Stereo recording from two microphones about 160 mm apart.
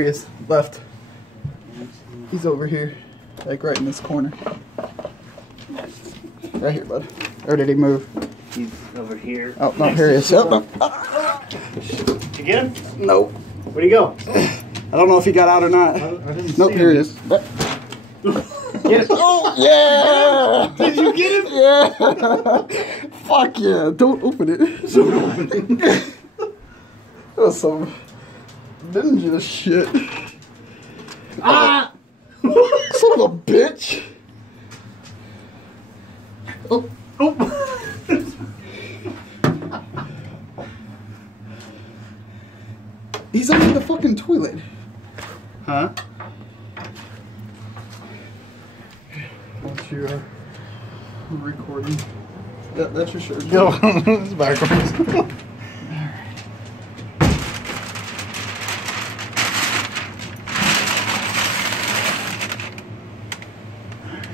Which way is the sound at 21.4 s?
35° left (ahead or behind).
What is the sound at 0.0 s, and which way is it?
Speech, 25° left (ahead or behind).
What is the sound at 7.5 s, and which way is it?
Speech, 5° left (ahead or behind).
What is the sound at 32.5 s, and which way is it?
Speech, 55° left (ahead or behind).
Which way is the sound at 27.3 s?
20° left (ahead or behind).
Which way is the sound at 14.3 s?
55° left (ahead or behind).